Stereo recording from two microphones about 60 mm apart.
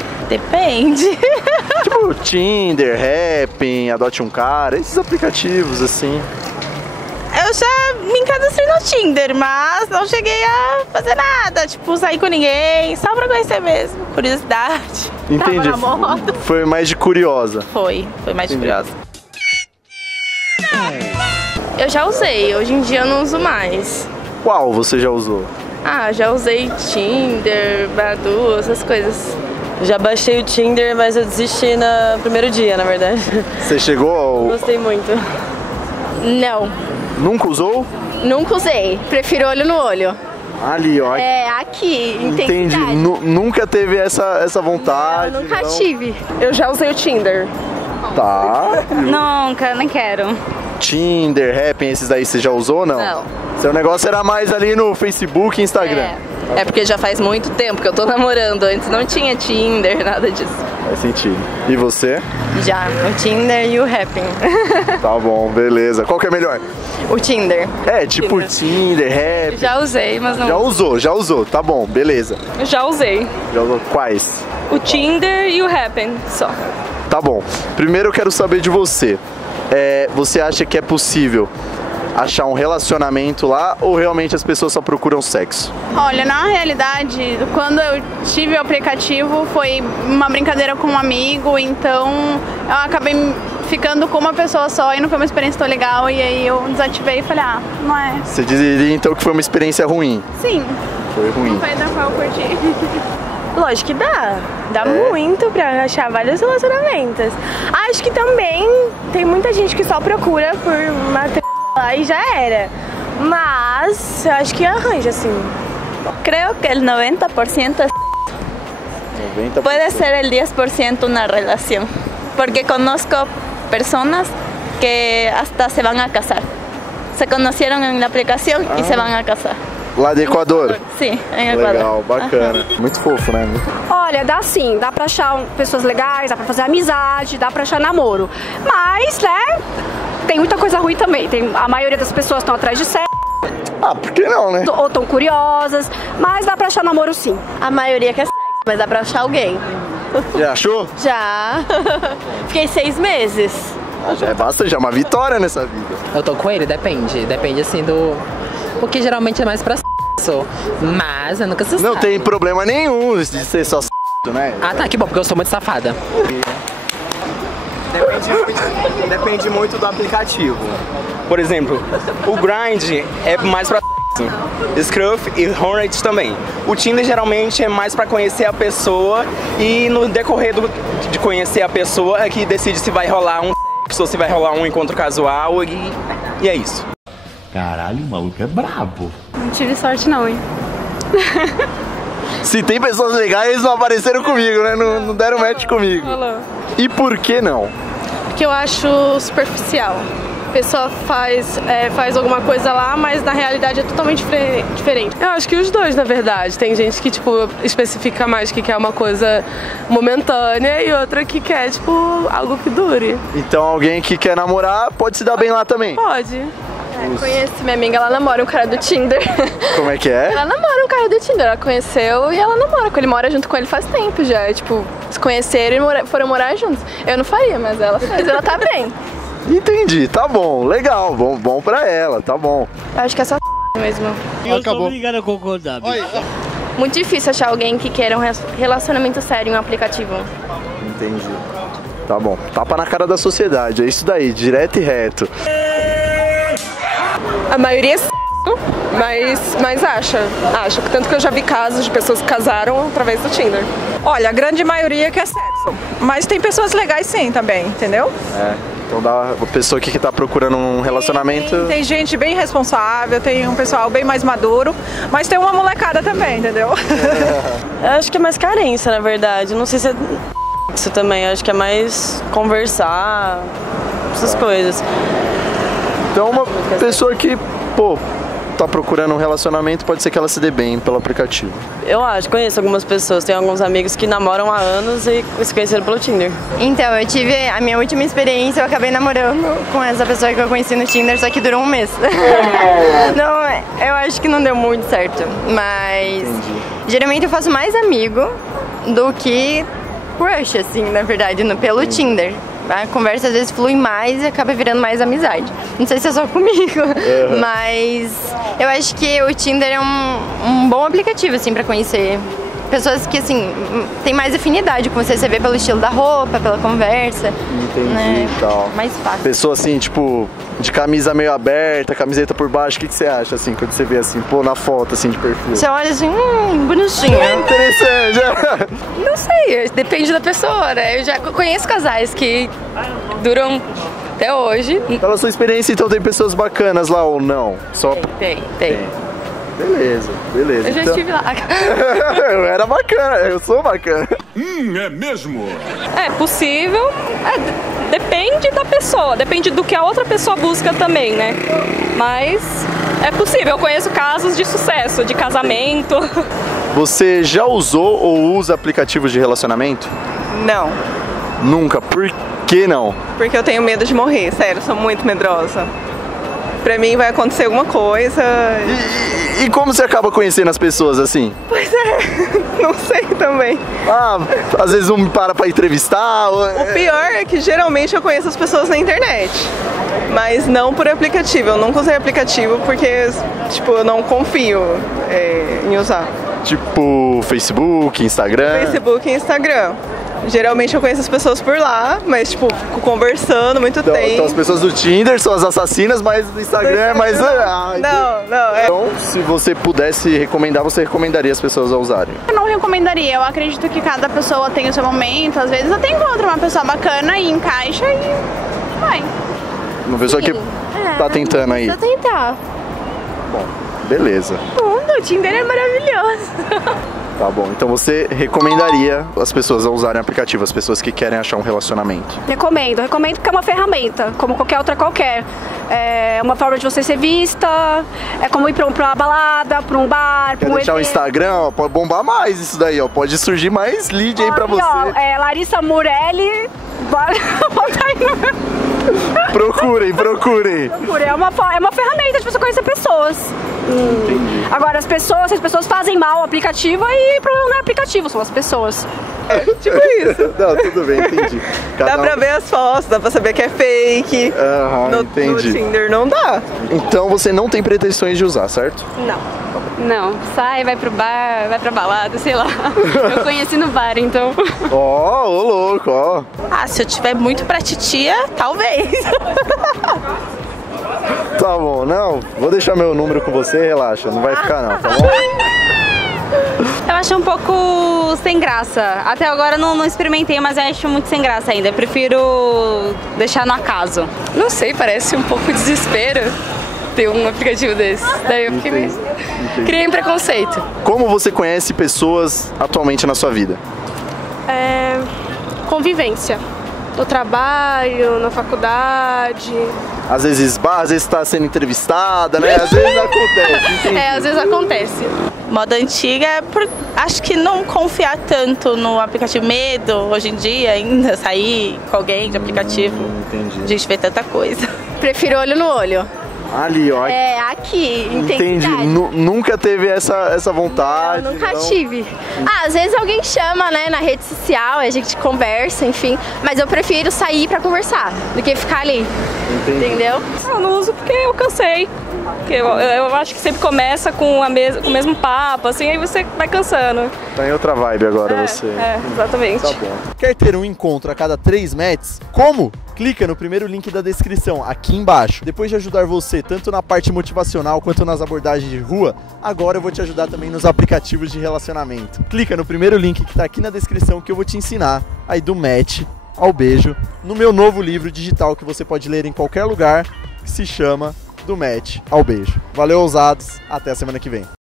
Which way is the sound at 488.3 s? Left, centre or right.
Centre.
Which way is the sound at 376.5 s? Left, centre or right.
Centre.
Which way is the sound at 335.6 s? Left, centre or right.
Centre.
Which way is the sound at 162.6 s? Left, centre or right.
Centre.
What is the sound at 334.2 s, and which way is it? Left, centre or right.
A woman's voice, centre.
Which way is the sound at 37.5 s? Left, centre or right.
Left.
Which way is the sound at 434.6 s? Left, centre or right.
Left.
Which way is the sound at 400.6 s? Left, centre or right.
Left.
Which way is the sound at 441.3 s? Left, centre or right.
Left.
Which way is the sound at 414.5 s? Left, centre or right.
Centre.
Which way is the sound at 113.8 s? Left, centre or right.
Centre.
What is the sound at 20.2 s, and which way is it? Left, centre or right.
Music, centre.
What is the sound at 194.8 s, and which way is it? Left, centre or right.
Speech, centre.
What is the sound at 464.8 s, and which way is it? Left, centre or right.
Speech, left.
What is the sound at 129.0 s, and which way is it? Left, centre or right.
A woman's voice, centre.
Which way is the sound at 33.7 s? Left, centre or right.
Centre.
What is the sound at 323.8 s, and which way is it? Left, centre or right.
Speech, left.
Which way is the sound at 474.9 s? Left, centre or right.
Centre.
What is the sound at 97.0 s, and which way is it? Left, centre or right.
Speech, right.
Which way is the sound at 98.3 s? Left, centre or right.
Centre.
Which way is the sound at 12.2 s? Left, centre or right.
Centre.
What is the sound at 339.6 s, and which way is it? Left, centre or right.
Speech, left.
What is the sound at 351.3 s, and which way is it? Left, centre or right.
Speech, left.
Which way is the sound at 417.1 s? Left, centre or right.
Left.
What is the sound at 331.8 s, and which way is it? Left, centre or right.
Speech, centre.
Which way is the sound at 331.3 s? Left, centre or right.
Centre.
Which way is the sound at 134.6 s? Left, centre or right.
Left.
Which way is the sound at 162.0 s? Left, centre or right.
Centre.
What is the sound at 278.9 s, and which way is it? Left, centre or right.
Speech, centre.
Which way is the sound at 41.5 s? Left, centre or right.
Centre.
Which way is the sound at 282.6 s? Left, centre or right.
Centre.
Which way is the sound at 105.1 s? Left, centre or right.
Centre.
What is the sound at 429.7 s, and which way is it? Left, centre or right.
Speech, centre.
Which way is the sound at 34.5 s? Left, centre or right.
Centre.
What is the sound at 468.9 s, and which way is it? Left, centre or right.
Speech, right.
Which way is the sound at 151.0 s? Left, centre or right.
Centre.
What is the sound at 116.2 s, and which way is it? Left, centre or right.
Speech, centre.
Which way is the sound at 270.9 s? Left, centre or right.
Centre.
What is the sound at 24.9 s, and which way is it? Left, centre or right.
Speech, left.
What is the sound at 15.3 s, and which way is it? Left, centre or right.
Speech, left.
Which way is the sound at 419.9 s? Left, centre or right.
Centre.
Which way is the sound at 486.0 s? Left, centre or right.
Centre.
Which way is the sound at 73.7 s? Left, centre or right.
Left.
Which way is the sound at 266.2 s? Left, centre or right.
Centre.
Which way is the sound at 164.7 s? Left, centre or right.
Centre.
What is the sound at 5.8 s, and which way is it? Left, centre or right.
Speech, centre.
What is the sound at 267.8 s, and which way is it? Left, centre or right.
Speech, centre.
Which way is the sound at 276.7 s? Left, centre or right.
Centre.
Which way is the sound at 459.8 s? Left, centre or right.
Right.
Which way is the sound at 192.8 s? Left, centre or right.
Left.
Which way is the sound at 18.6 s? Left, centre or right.
Centre.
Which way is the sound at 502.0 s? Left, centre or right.
Centre.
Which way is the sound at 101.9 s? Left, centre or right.
Right.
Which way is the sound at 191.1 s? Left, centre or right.
Centre.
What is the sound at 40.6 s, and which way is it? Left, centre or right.
Speech, left.